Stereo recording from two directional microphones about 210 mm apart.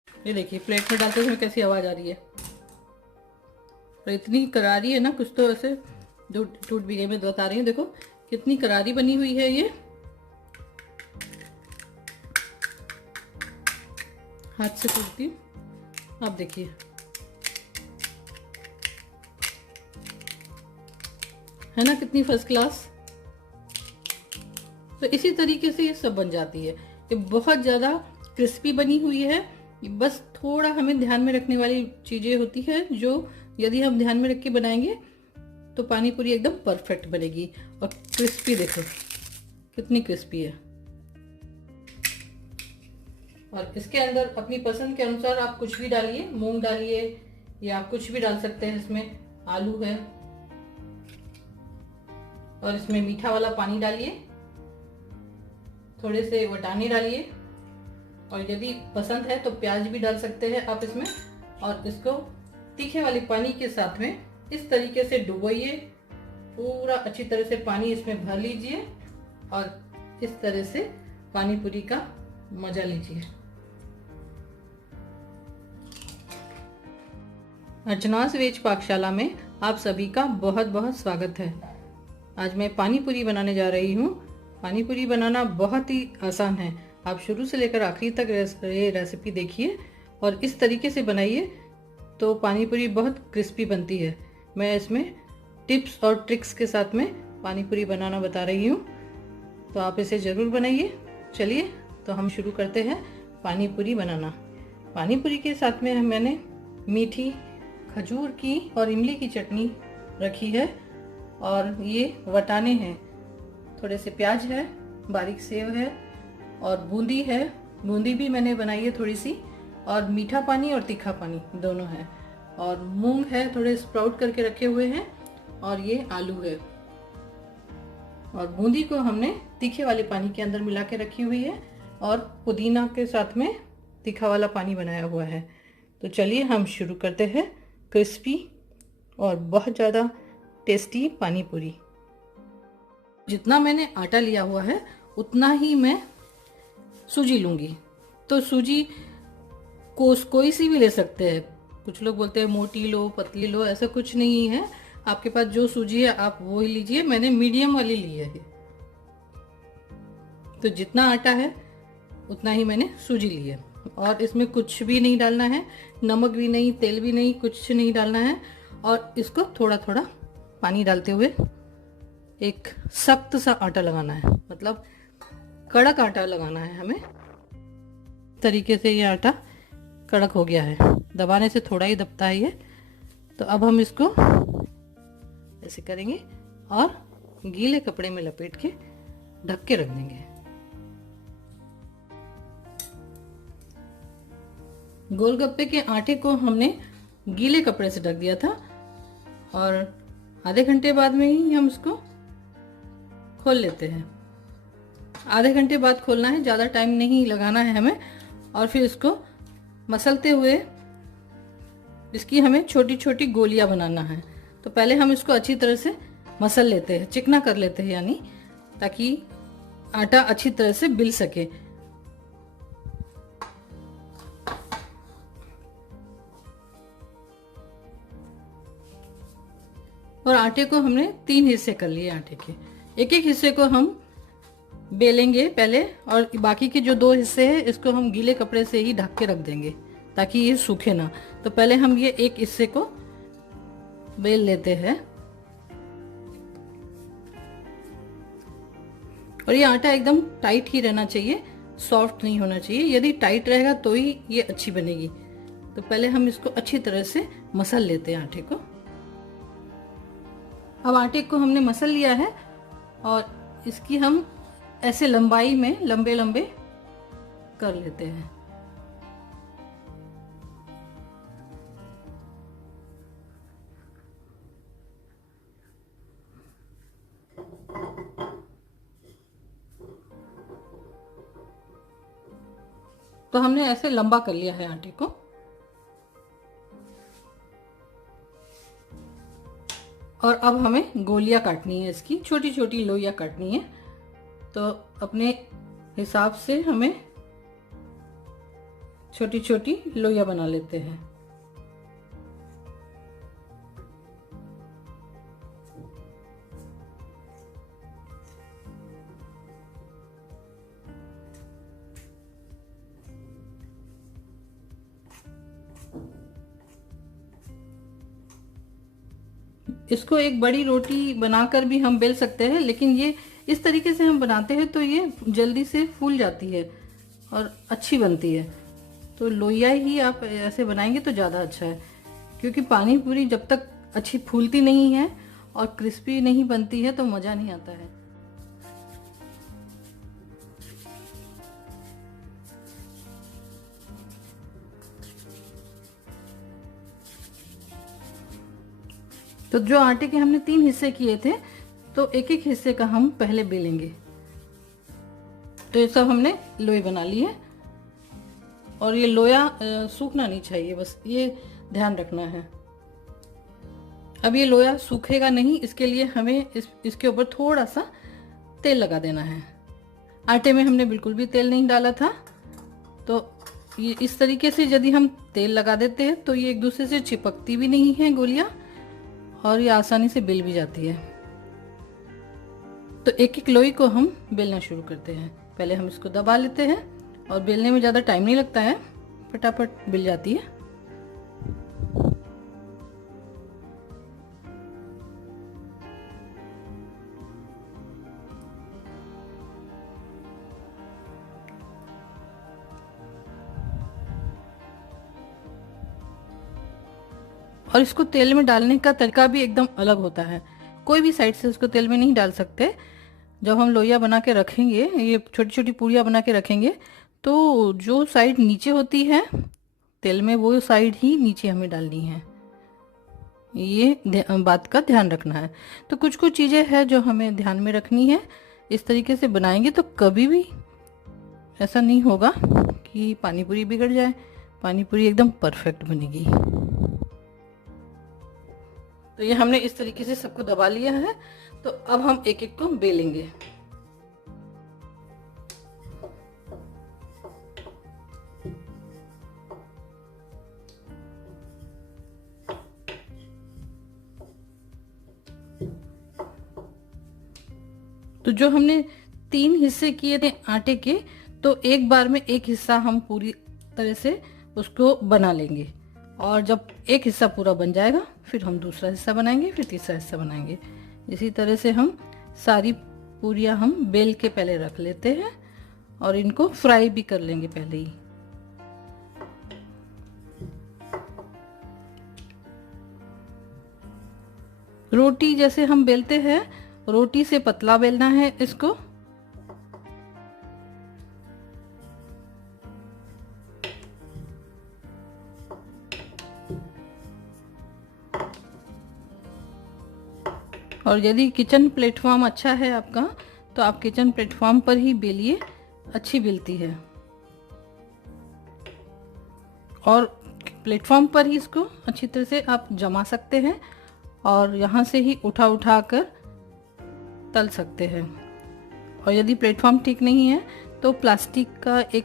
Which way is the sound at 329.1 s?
35° left (ahead or behind).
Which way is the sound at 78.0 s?
Centre (ahead or behind).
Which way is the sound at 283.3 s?
20° left (ahead or behind).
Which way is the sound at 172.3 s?
45° left (ahead or behind).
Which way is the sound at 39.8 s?
35° left (ahead or behind).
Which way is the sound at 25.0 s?
40° left (ahead or behind).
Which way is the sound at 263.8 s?
35° left (ahead or behind).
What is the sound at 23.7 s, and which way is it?
Music, 10° right (ahead or behind).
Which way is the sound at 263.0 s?
25° left (ahead or behind).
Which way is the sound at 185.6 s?
40° left (ahead or behind).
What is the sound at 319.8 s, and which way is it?
A woman's voice, 25° left (ahead or behind).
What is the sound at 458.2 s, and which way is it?
A woman's voice, 50° left (ahead or behind).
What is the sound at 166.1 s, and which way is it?
A woman's voice, 40° left (ahead or behind).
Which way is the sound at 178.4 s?
40° left (ahead or behind).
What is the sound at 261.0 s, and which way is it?
A woman's voice, 25° left (ahead or behind).